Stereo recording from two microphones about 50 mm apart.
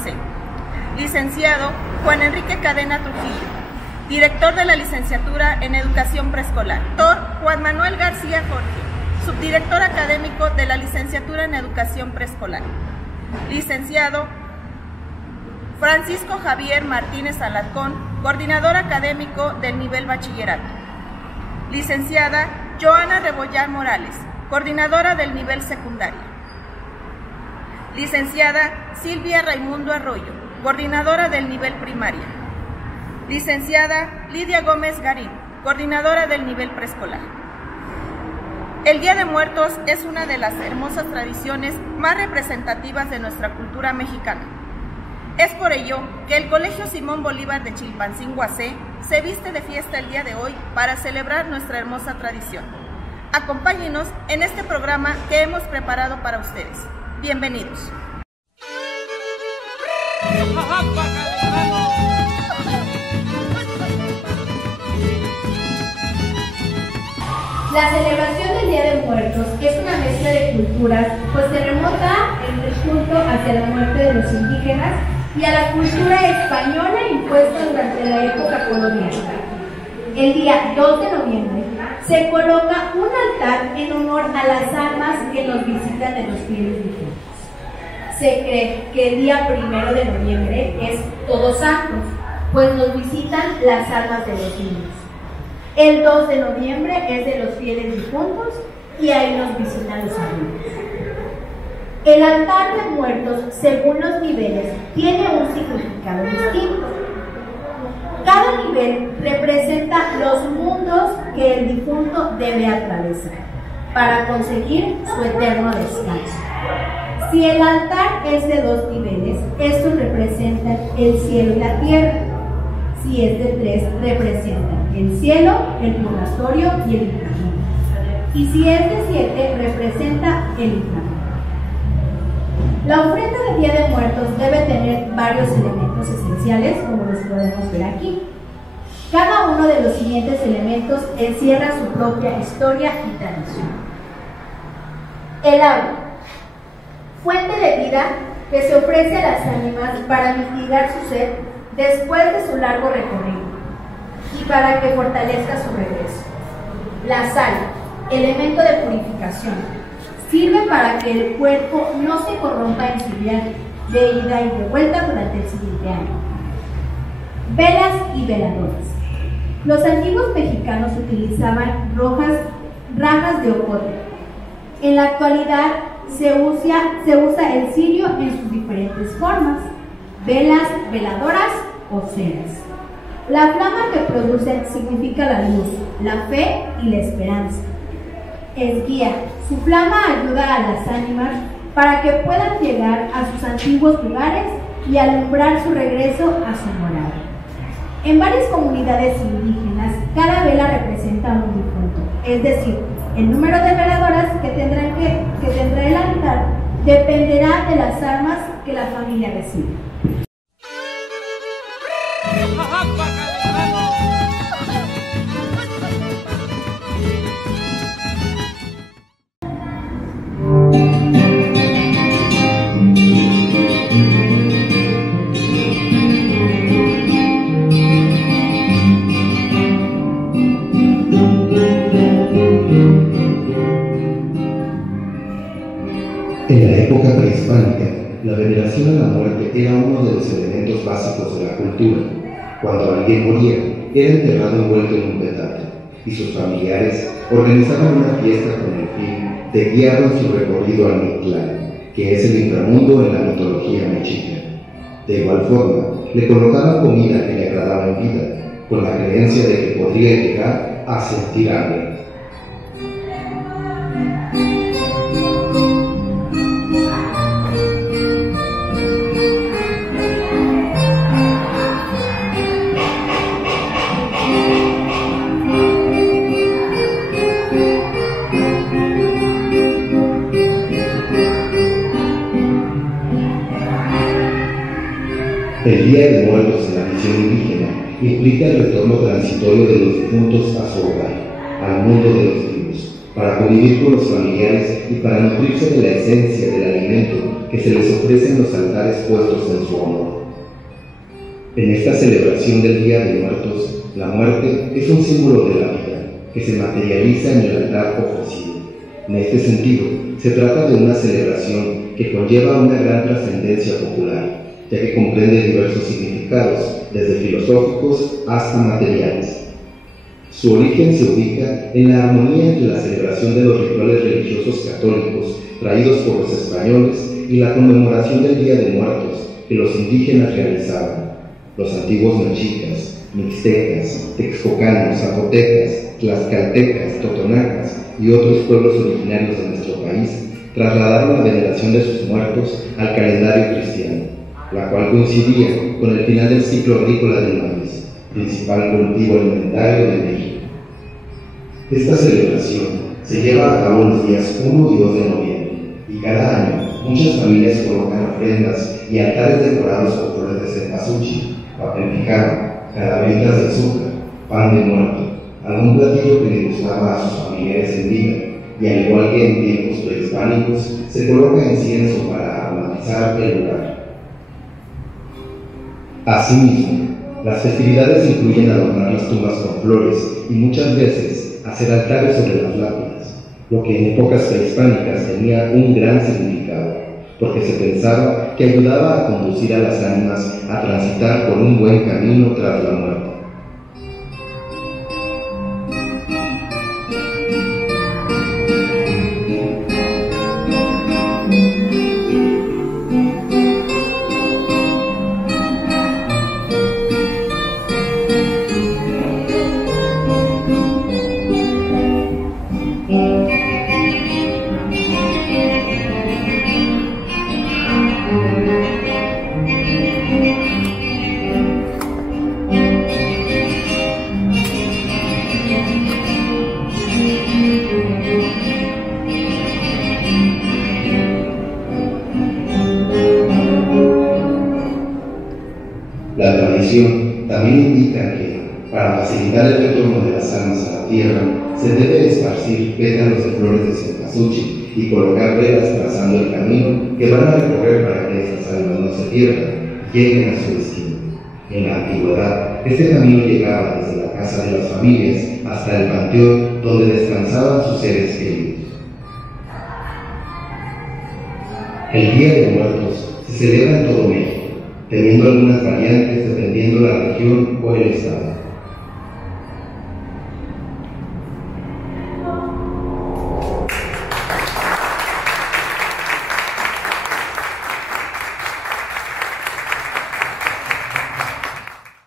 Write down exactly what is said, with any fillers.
Licenciado Juan Enrique Cadena Trujillo, director de la licenciatura en Educación Preescolar. Doctor Juan Manuel García Jorge, subdirector académico de la licenciatura en Educación Preescolar. Licenciado Francisco Javier Martínez Alarcón, coordinador académico del nivel bachillerato. Licenciada Joana Rebollar Morales, coordinadora del nivel secundario. Licenciada Silvia Raimundo Arroyo, coordinadora del nivel primaria. Licenciada Lidia Gómez Garín, coordinadora del nivel preescolar. El Día de Muertos es una de las hermosas tradiciones más representativas de nuestra cultura mexicana. Es por ello que el Colegio Simón Bolívar de Chilpancingo A C se viste de fiesta el día de hoy para celebrar nuestra hermosa tradición. Acompáñenos en este programa que hemos preparado para ustedes. Bienvenidos. La celebración del Día de Muertos es una mezcla de culturas, pues se remota el culto hacia la muerte de los indígenas y a la cultura española impuesta durante la época colonial. El día dos de noviembre se coloca un altar en honor a las almas que nos visitan en los fieles difuntos. Se cree que el día primero de noviembre es Todos Santos, pues nos visitan las almas de los niños. El dos de noviembre es de los fieles difuntos y ahí nos visitan los adultos. El altar de muertos, según los niveles, tiene un significado distinto. Cada nivel representa los mundos que el difunto debe atravesar para conseguir su eterno descanso. Si el altar es de dos niveles, estos representan el cielo y la tierra. Si es de tres, representan el cielo, el purgatorio y el inframundo. Y si es de siete, representa el inframundo. La ofrenda de Día de Muertos debe tener varios elementos esenciales, como los podemos ver aquí. Cada uno de los siguientes elementos encierra su propia historia y tradición. El agua, fuente de vida que se ofrece a las ánimas para mitigar su sed después de su largo recorrido y para que fortalezca su regreso. La sal, elemento de purificación, sirve para que el cuerpo no se corrompa en su viaje de ida y de vuelta durante el siguiente año. Velas y veladores. Los antiguos mexicanos utilizaban rojas, rajas de ocote. En la actualidad se usa, se usa el cirio en sus diferentes formas: velas, veladoras o ceras. La flama que producen significa la luz, la fe y la esperanza. Es guía. Su flama ayuda a las ánimas para que puedan llegar a sus antiguos lugares y alumbrar su regreso a su morada. En varias comunidades indígenas, cada vela representa un difunto, es decir, el número de veladoras que, tendrán que, que tendrá el altar dependerá de las almas que la familia recibe. En la época prehispánica, la veneración a la muerte era uno de los elementos básicos de la cultura. Cuando alguien moría, era enterrado envuelto en un petate, y sus familiares organizaban una fiesta con el fin de guiarlo en su recorrido al Mictlán, que es el inframundo en la mitología mexica. De igual forma, le colocaban comida que le agradaba en vida, con la creencia de que podría llegar a sentir hambre. El Día de Muertos en la visión indígena implica el retorno transitorio de los difuntos a su hogar, al mundo de los vivos, para convivir con los familiares y para nutrirse de la esencia del alimento que se les ofrece en los altares puestos en su honor. En esta celebración del Día de Muertos, la muerte es un símbolo de la vida que se materializa en el altar ofrecido. En este sentido, se trata de una celebración que conlleva una gran trascendencia popular, ya que comprende diversos significados, desde filosóficos hasta materiales. Su origen se ubica en la armonía entre la celebración de los rituales religiosos católicos traídos por los españoles y la conmemoración del Día de Muertos que los indígenas realizaban. Los antiguos mexicas, mixtecas, texcocanos, zapotecas, tlaxcaltecas, totonacas y otros pueblos originarios de nuestro país trasladaron la veneración de sus muertos al calendario cristiano, la cual coincidía con el final del ciclo agrícola del maíz, principal cultivo alimentario de México. Esta celebración se lleva a cabo los días uno y dos de noviembre, y cada año muchas familias colocan ofrendas y altares decorados con flores de cempasúchil, papel picado, calaveritas de azúcar, pan de muerto, algún platillo que le gustaba a sus familiares en vida, y al igual que en tiempos prehispánicos, se coloca incienso para aromatizar el lugar. Asimismo, las festividades incluyen adornar las tumbas con flores y muchas veces hacer altares sobre las lápidas, lo que en épocas prehispánicas tenía un gran significado, porque se pensaba que ayudaba a conducir a las ánimas a transitar por un buen camino tras la muerte. La tradición también indica que, para facilitar el retorno de las almas a la tierra, se debe esparcir pétalos de flores de cempasúchil y colocar velas trazando el camino que van a recorrer para que estas almas no se pierdan y lleguen a su destino. En la antigüedad, este camino llegaba desde la casa de las familias hasta el panteón donde descansaban sus seres queridos. El Día de Muertos se celebra en todo México, teniendo algunas variantes dependiendo la región o el estado.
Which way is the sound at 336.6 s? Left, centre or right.
Centre.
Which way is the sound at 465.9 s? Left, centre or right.
Centre.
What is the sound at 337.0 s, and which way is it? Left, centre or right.
A man's voice, centre.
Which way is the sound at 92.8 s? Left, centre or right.
Centre.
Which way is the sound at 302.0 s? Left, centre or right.
Centre.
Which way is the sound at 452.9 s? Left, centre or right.
Centre.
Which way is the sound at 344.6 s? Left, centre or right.
Centre.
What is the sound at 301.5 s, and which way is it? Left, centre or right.
A man's voice, centre.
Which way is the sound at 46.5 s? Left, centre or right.
Centre.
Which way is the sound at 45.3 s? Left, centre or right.
Centre.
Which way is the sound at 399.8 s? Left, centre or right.
Centre.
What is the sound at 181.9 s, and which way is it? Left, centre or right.
A woman's voice, centre.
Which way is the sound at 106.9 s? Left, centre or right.
Centre.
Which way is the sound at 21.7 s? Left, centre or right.
Centre.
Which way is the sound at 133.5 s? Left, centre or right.
Right.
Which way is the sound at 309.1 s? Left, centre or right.
Centre.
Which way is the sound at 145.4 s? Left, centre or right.
Centre.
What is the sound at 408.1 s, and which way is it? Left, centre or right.
Music, centre.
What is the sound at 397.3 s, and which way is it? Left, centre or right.
Music, centre.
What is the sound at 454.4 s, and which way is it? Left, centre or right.
A man's voice, centre.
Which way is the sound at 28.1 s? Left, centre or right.
Centre.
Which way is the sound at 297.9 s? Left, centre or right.
Centre.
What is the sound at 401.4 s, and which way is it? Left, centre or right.
Music, left.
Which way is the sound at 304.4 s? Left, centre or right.
Centre.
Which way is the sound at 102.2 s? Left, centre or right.
Left.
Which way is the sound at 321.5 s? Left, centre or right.
Centre.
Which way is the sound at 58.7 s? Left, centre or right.
Centre.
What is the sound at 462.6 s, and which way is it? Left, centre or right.
Speech, right.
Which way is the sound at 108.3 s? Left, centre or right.
Centre.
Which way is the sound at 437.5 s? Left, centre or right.
Centre.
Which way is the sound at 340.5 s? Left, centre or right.
Centre.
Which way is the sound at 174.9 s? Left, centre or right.
Centre.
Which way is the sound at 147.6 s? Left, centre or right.
Centre.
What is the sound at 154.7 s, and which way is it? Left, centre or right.
A woman's voice, centre.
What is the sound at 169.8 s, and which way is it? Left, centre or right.
A woman's voice, centre.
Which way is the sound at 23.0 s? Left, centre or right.
Centre.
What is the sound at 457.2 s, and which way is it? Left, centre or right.
A man's voice, centre.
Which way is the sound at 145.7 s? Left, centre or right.
Centre.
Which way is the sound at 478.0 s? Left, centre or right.
Centre.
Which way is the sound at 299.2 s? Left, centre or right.
Centre.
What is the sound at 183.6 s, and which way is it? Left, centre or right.
A woman's voice, centre.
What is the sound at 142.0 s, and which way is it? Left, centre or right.
A woman's voice, centre.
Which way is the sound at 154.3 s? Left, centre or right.
Centre.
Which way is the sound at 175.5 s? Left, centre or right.
Centre.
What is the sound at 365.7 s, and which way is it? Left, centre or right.
A man's voice, centre.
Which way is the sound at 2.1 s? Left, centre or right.
Centre.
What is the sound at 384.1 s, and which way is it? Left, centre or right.
A man's voice, centre.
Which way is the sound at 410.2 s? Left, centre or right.
Left.